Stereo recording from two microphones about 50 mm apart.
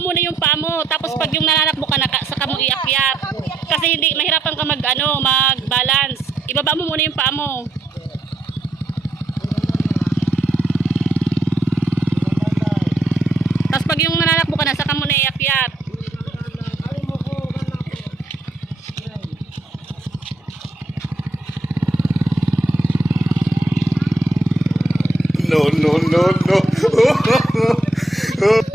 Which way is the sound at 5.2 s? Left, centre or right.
Left.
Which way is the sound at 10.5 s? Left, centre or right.
Centre.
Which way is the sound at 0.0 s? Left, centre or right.
Left.